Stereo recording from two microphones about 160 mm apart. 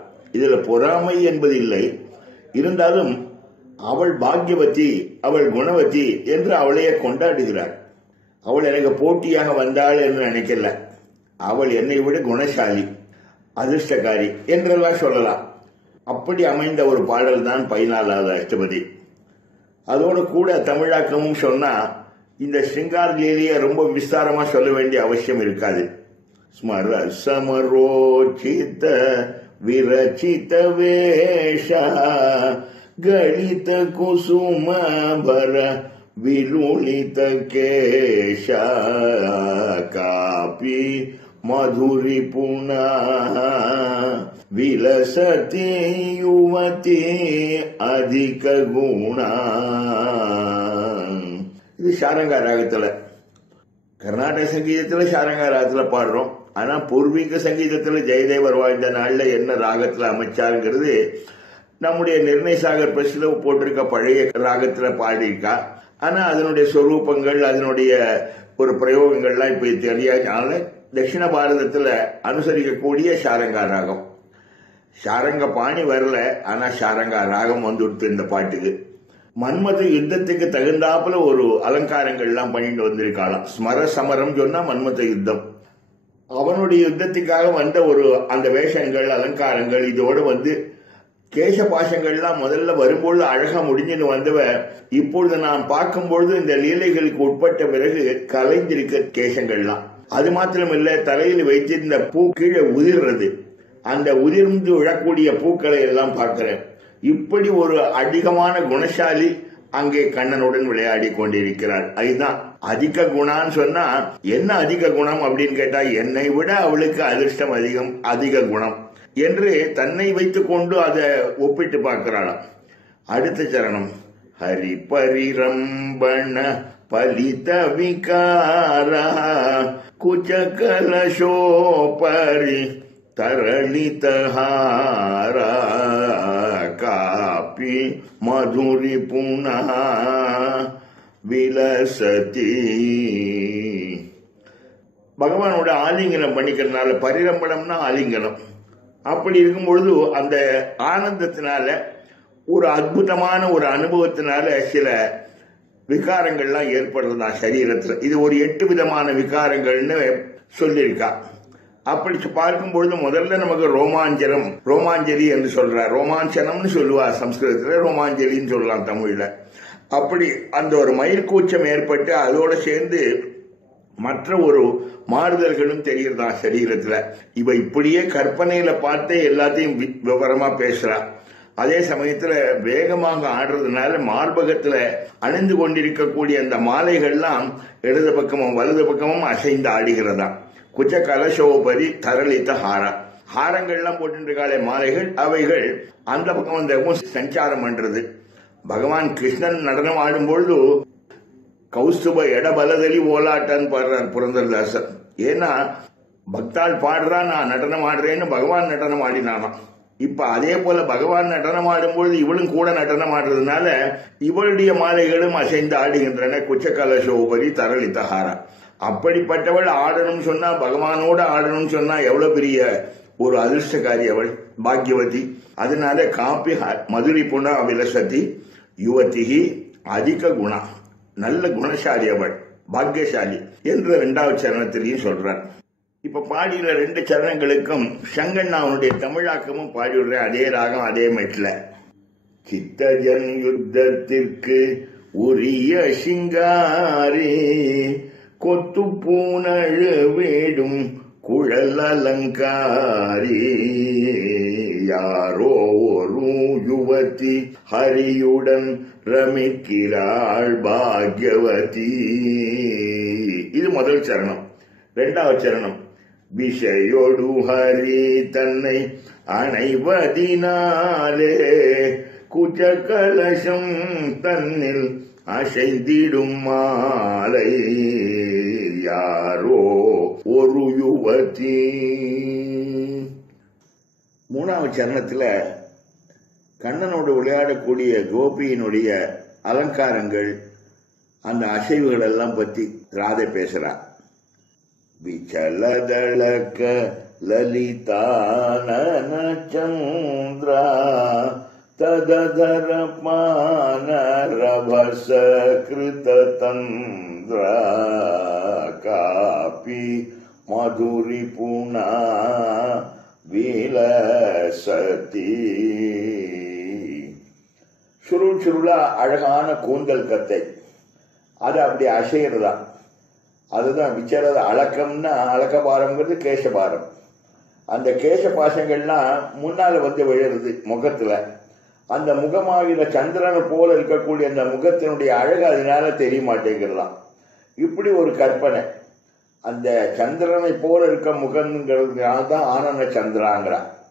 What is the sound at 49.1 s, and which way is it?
Mantra, 40° right (ahead or behind).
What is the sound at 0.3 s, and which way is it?
A man's voice, 35° right (ahead or behind).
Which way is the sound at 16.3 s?
35° right (ahead or behind).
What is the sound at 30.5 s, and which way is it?
Mantra, 40° right (ahead or behind).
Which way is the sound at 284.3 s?
55° right (ahead or behind).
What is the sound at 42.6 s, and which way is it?
Mantra, 35° right (ahead or behind).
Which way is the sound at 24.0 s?
35° right (ahead or behind).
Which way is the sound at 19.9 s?
35° right (ahead or behind).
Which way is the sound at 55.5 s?
35° right (ahead or behind).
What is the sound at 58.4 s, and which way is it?
A man's voice, 35° right (ahead or behind).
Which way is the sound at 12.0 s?
40° right (ahead or behind).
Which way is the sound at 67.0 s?
35° right (ahead or behind).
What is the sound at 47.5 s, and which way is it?
A man's voice, 35° right (ahead or behind).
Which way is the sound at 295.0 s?
55° right (ahead or behind).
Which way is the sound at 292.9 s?
50° right (ahead or behind).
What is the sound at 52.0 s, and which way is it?
A man's voice, 35° right (ahead or behind).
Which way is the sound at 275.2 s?
30° right (ahead or behind).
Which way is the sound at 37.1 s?
40° right (ahead or behind).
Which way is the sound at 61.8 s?
30° right (ahead or behind).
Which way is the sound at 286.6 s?
60° right (ahead or behind).